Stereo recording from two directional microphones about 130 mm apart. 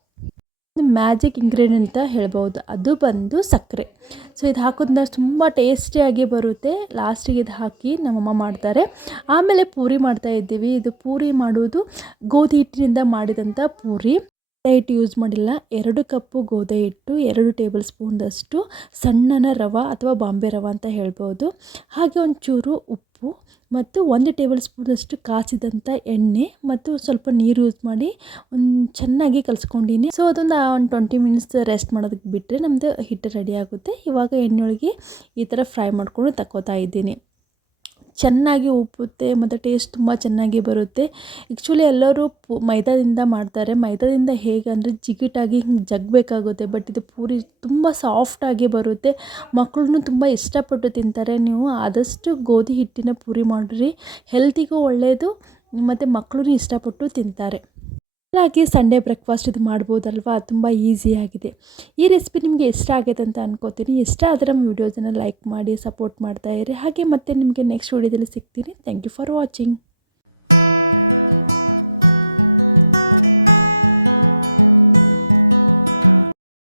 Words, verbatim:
Magic ingredient ಅಂತ ಹೇಳ್ಬೋದು, ಅದು ಬಂದು ಸಕ್ಕರೆ. ಸೊ ಇದು ಹಾಕೋದ್ರಿಂದ ತುಂಬ ಟೇಸ್ಟಿಯಾಗಿ ಬರುತ್ತೆ. ಲಾಸ್ಟಿಗೆ ಇದು ಹಾಕಿ ನಮ್ಮಮ್ಮ ಮಾಡ್ತಾರೆ. ಆಮೇಲೆ ಪೂರಿ ಮಾಡ್ತಾ ಇದ್ದೀವಿ. ಇದು ಪೂರಿ ಮಾಡೋದು ಗೋಧಿ ಹಿಟ್ಟಿನಿಂದ ಮಾಡಿದಂಥ ಪೂರಿ. ಹಿಟ್ಟು ಯೂಸ್ ಮಾಡಿಲ್ಲ. ಎರಡು ಕಪ್ಪು ಗೋಧಿ ಹಿಟ್ಟು, ಎರಡು ಟೇಬಲ್ ಸ್ಪೂನ್ದಷ್ಟು ಸಣ್ಣನ ರವೆ ಅಥವಾ ಬಾಂಬೆ ರವೆ ಅಂತ ಹೇಳ್ಬೋದು, ಹಾಗೆ ಒಂಚೂರು ಉಪ್ಪು ಮತ್ತು ಒಂದು ಟೇಬಲ್ ಸ್ಪೂನಷ್ಟು ಕಾಸಿದಂಥ ಎಣ್ಣೆ ಮತ್ತು ಸ್ವಲ್ಪ ನೀರು ಯೂಸ್ ಮಾಡಿ ಒಂದು ಚೆನ್ನಾಗಿ ಕಲಿಸ್ಕೊಂಡಿನಿ. ಸೊ ಅದೊಂದು ಒಂದು ಟ್ವೆಂಟಿ ಮಿನಿಟ್ಸ್ ರೆಸ್ಟ್ ಮಾಡೋದಕ್ಕೆ ಬಿಟ್ಟರೆ ನಮ್ಮದು ಹಿಟ್ಟು ರೆಡಿ ಆಗುತ್ತೆ. ಇವಾಗ ಎಣ್ಣೆಯೊಳಗೆ ಈ ಥರ ಫ್ರೈ ಮಾಡ್ಕೊಂಡು ತಗೋತಾ ಇದ್ದೀನಿ. ಚೆನ್ನಾಗಿ ಉಪ್ಪುತ್ತೆ ಮತ್ತು ಟೇಸ್ಟ್ ತುಂಬ ಚೆನ್ನಾಗಿ ಬರುತ್ತೆ. ಆ್ಯಕ್ಚುಲಿ ಎಲ್ಲರೂ ಪು ಮೈದಾದಿಂದ ಮಾಡ್ತಾರೆ. ಮೈದಾದಿಂದ ಹೇಗೆ ಅಂದರೆ ಜಿಗಿಟಾಗಿ ಹಿಂಗೆ ಜಗ್ಬೇಕಾಗುತ್ತೆ. ಬಟ್ ಇದು ಪೂರಿ ತುಂಬ ಸಾಫ್ಟಾಗಿ ಬರುತ್ತೆ. ಮಕ್ಕಳು ತುಂಬ ಇಷ್ಟಪಟ್ಟು ತಿಂತಾರೆ. ನೀವು ಆದಷ್ಟು ಗೋಧಿ ಹಿಟ್ಟಿನ ಪೂರಿ ಮಾಡಿರಿ, ಹೆಲ್ತಿಗೂ ಒಳ್ಳೆಯದು ಮತ್ತು ಮಕ್ಕಳು ಇಷ್ಟಪಟ್ಟು ತಿಂತಾರೆ. ಹಾಗೆ ಸಂಡೇ ಬ್ರೇಕ್ಫಾಸ್ಟ್ ಇದು ಮಾಡ್ಬೋದಲ್ವಾ, ತುಂಬ ಈಸಿಯಾಗಿದೆ. ಈ ರೆಸಿಪಿ ನಿಮಗೆ ಇಷ್ಟ ಆಗೈತೆ ಅಂತ ಅನ್ಕೋತೀನಿ. ಇಷ್ಟ ಆದರೆ ನಮ್ಮ ವಿಡಿಯೋಸನ್ನು ಲೈಕ್ ಮಾಡಿ ಸಪೋರ್ಟ್ ಮಾಡ್ತಾಯಿರಿ. ಹಾಗೆ ಮತ್ತೆ ನಿಮಗೆ ನೆಕ್ಸ್ಟ್ ವಿಡಿಯೋದಲ್ಲಿ ಸಿಗ್ತೀನಿ. Thank you for watching.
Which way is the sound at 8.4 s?
35° right (ahead or behind).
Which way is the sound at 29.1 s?
50° right (ahead or behind).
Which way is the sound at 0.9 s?
35° right (ahead or behind).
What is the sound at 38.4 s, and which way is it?
A woman's voice, 45° right (ahead or behind).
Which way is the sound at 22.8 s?
35° right (ahead or behind).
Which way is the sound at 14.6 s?
50° right (ahead or behind).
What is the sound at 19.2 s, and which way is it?
Speech, 50° right (ahead or behind).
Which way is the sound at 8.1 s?
20° right (ahead or behind).